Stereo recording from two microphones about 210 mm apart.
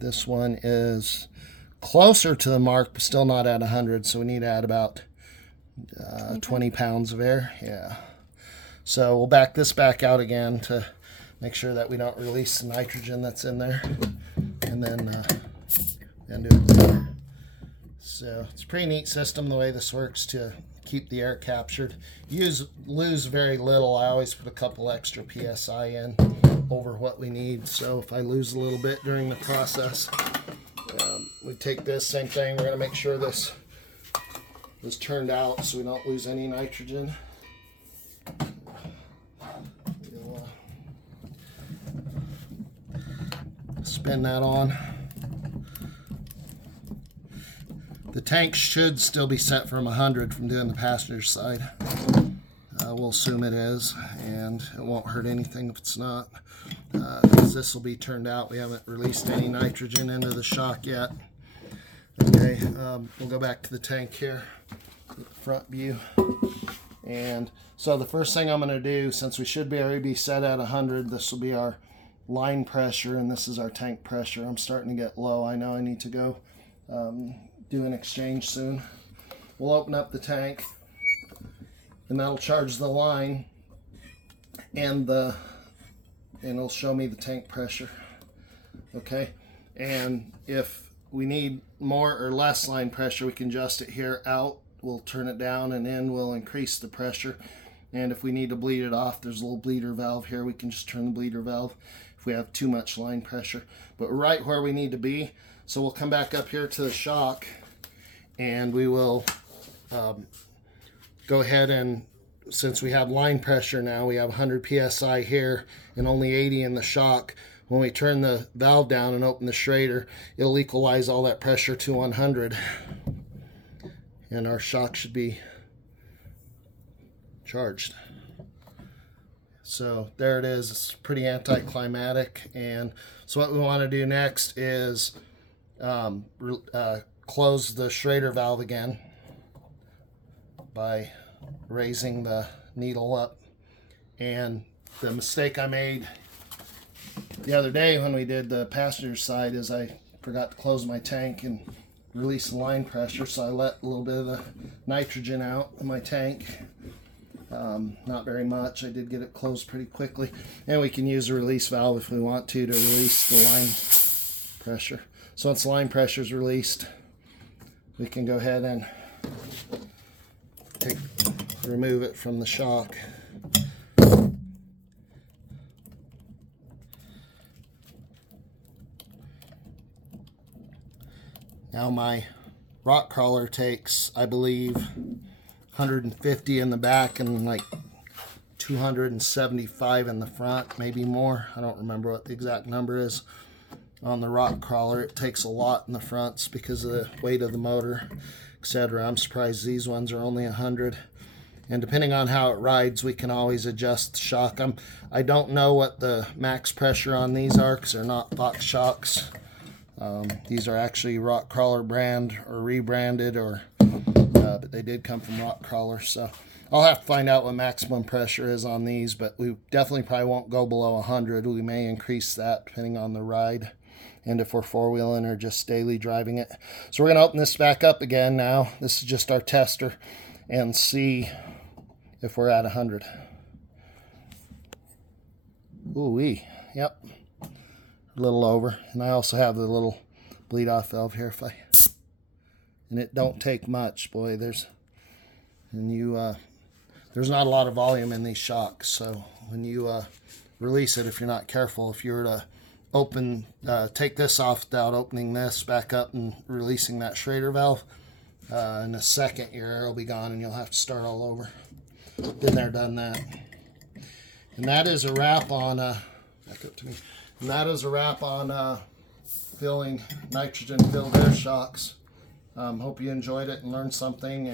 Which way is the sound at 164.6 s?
45° right (ahead or behind).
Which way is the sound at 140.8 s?
50° right (ahead or behind).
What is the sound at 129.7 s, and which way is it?
Speech, 60° right (ahead or behind).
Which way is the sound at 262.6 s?
45° right (ahead or behind).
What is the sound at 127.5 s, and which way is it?
Speech, 65° right (ahead or behind).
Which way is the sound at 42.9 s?
60° right (ahead or behind).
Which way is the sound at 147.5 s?
40° right (ahead or behind).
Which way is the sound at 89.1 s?
45° right (ahead or behind).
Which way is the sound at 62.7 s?
70° right (ahead or behind).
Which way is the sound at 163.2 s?
10° right (ahead or behind).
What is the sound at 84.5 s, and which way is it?
Speech, 50° right (ahead or behind).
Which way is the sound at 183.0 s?
65° right (ahead or behind).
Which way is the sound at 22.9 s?
60° right (ahead or behind).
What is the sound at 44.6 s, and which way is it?
Speech, 60° right (ahead or behind).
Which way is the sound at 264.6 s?
40° right (ahead or behind).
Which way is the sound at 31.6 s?
45° right (ahead or behind).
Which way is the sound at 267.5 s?
20° right (ahead or behind).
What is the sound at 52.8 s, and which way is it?
Speech, 65° right (ahead or behind).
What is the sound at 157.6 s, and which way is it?
Speech, 55° right (ahead or behind).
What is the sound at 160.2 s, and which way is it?
Speech, 45° right (ahead or behind).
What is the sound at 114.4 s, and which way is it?
Speech, 65° right (ahead or behind).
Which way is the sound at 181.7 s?
65° right (ahead or behind).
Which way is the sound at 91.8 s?
45° right (ahead or behind).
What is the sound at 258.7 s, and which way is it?
Speech, 55° right (ahead or behind).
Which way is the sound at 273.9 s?
15° right (ahead or behind).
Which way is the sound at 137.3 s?
55° right (ahead or behind).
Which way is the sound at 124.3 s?
65° right (ahead or behind).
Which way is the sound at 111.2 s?
70° right (ahead or behind).